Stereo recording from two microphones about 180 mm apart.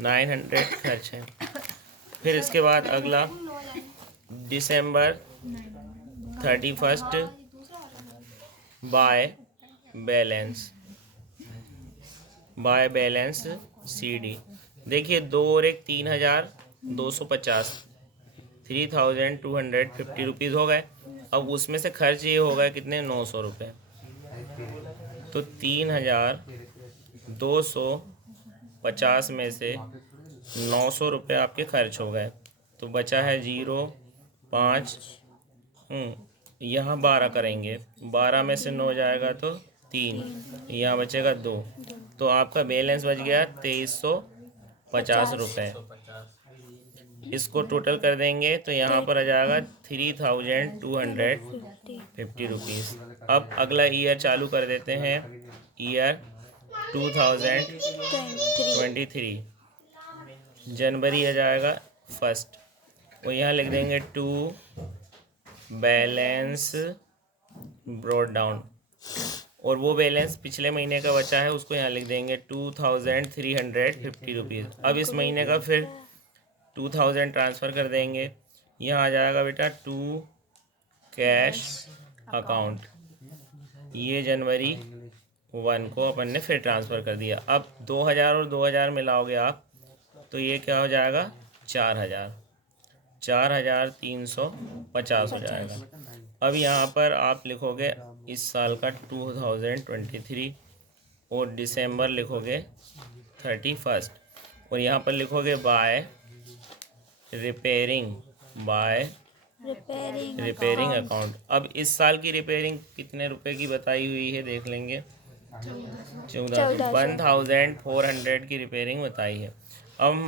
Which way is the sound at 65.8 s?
55° right (ahead or behind).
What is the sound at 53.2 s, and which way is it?
Speech, 55° right (ahead or behind).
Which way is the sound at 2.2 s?
55° right (ahead or behind).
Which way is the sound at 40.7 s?
55° right (ahead or behind).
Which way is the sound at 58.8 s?
55° right (ahead or behind).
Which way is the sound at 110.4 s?
55° right (ahead or behind).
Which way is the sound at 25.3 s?
55° right (ahead or behind).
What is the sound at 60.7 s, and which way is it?
Speech, 55° right (ahead or behind).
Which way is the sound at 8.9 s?
55° right (ahead or behind).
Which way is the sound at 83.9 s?
55° right (ahead or behind).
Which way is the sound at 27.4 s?
55° right (ahead or behind).